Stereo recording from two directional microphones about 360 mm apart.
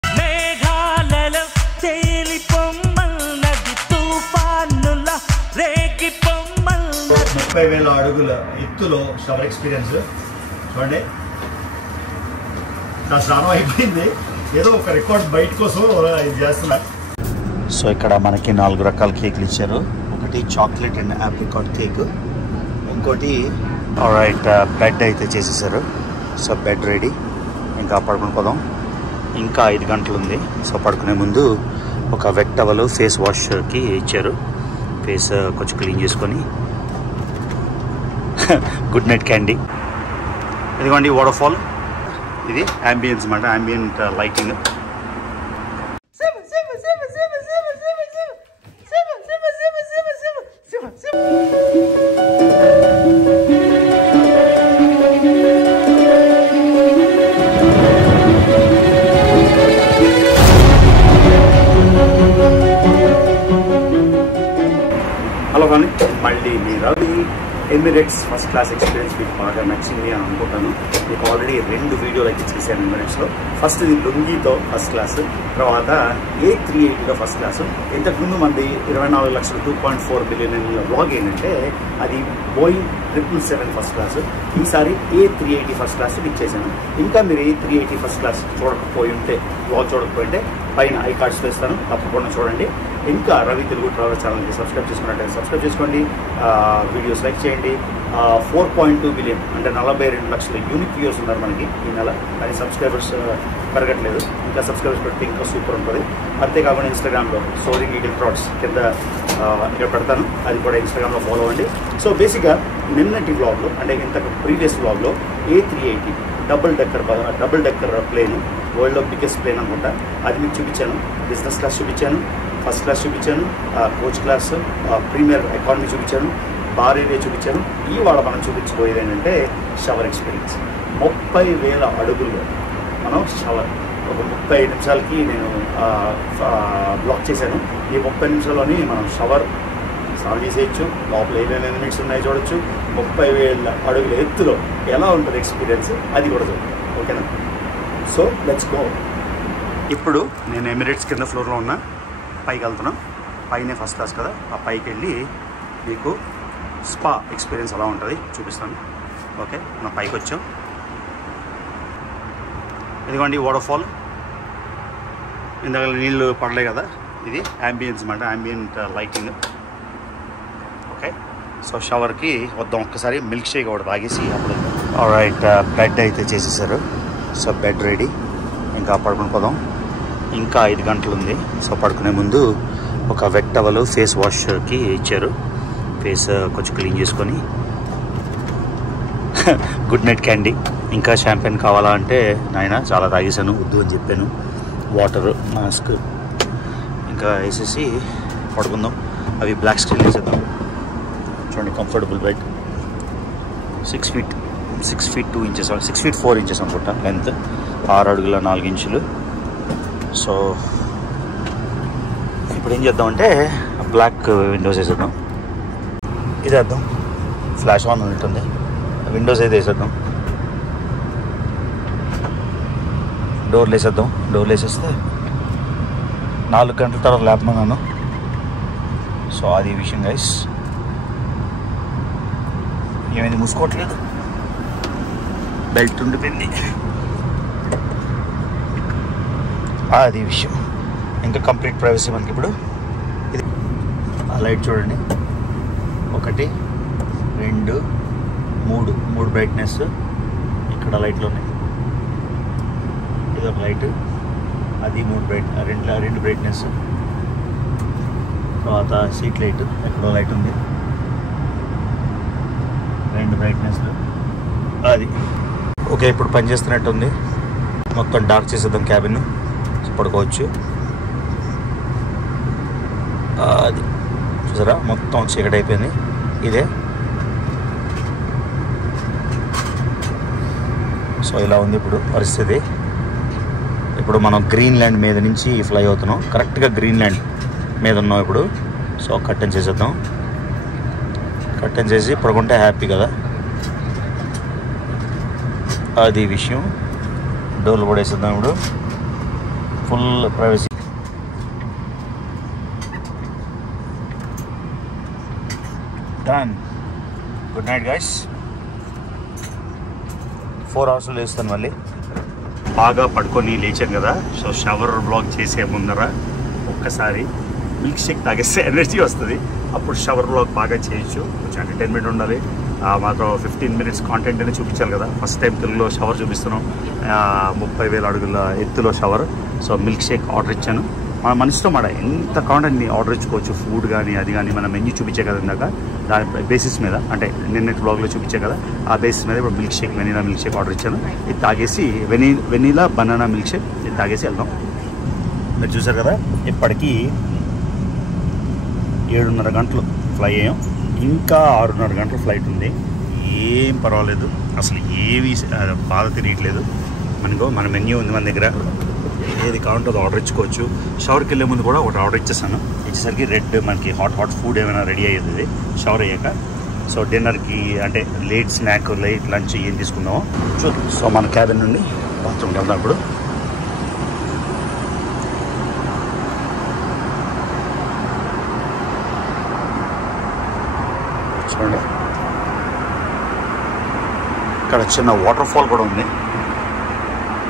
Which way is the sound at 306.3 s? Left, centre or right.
Centre.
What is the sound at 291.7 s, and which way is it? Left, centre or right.
Speech, centre.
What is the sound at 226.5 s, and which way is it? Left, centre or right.
Speech, centre.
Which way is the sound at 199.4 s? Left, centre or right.
Centre.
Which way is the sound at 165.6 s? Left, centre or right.
Centre.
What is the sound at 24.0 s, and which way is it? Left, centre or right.
Speech, centre.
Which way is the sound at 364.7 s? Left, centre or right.
Centre.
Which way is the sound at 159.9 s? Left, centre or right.
Centre.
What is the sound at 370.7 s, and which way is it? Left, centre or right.
Speech, centre.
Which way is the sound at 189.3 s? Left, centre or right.
Centre.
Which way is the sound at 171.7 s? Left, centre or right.
Centre.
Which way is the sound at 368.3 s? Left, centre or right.
Centre.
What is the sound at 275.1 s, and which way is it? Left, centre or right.
Speech, centre.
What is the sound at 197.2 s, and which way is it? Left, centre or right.
Speech, centre.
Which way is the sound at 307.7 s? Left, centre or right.
Centre.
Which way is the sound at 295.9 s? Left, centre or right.
Centre.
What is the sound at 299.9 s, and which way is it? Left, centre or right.
Speech, centre.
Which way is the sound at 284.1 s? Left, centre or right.
Centre.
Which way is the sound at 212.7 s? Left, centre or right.
Centre.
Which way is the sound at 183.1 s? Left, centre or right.
Centre.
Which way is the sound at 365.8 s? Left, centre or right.
Centre.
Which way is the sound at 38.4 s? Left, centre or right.
Centre.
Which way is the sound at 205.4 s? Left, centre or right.
Centre.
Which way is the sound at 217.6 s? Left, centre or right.
Centre.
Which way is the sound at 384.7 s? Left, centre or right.
Centre.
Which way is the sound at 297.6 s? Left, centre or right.
Centre.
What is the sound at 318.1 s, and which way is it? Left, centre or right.
Speech, centre.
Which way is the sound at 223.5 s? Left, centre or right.
Centre.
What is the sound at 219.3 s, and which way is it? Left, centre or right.
Speech, centre.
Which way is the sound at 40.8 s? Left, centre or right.
Centre.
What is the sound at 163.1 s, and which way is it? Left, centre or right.
Speech, centre.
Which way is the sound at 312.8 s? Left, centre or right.
Centre.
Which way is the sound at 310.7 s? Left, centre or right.
Centre.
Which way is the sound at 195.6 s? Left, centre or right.
Centre.